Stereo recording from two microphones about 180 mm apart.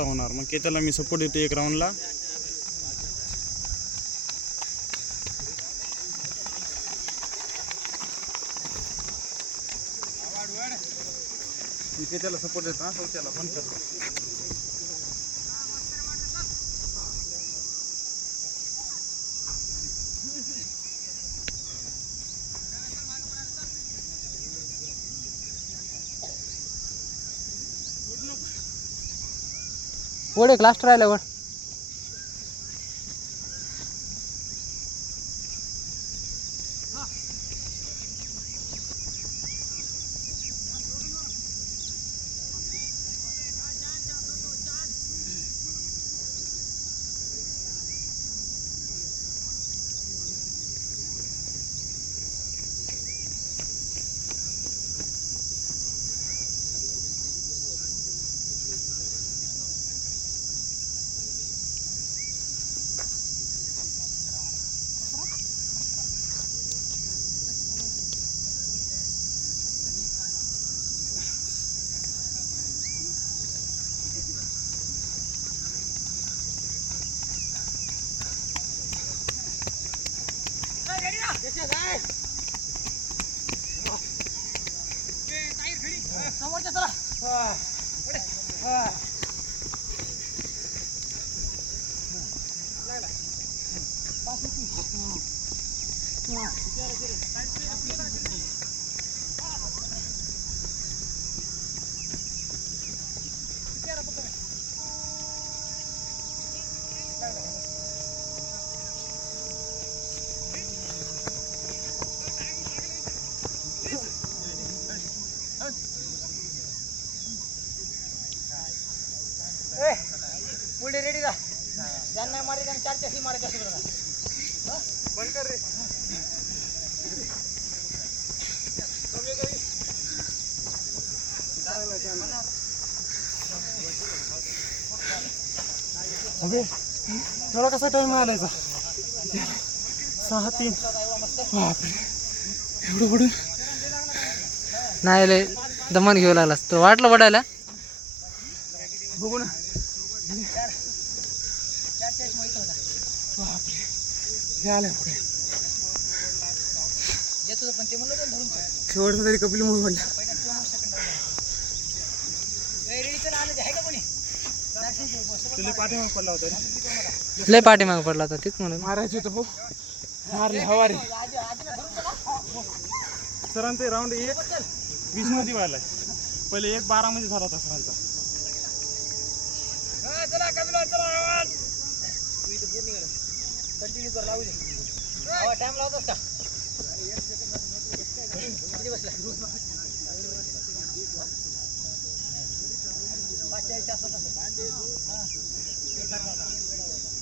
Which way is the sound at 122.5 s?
30° left (ahead or behind).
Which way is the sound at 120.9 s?
20° left (ahead or behind).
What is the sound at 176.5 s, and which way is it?
Speech, 35° right (ahead or behind).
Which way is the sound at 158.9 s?
60° right (ahead or behind).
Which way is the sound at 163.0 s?
45° left (ahead or behind).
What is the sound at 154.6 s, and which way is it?
Cricket, 60° right (ahead or behind).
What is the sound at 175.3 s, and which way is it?
Speech, 25° right (ahead or behind).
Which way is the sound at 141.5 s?
40° left (ahead or behind).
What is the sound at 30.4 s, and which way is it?
Speech, 20° left (ahead or behind).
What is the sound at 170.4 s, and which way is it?
Speech, 45° right (ahead or behind).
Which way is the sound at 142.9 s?
65° left (ahead or behind).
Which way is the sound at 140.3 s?
20° left (ahead or behind).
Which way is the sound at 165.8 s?
55° right (ahead or behind).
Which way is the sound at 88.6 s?
55° left (ahead or behind).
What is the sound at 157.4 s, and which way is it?
Speech, 60° left (ahead or behind).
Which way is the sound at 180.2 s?
75° right (ahead or behind).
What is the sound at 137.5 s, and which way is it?
Speech, 30° left (ahead or behind).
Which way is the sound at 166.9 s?
55° left (ahead or behind).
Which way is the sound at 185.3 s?
50° right (ahead or behind).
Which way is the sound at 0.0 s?
50° left (ahead or behind).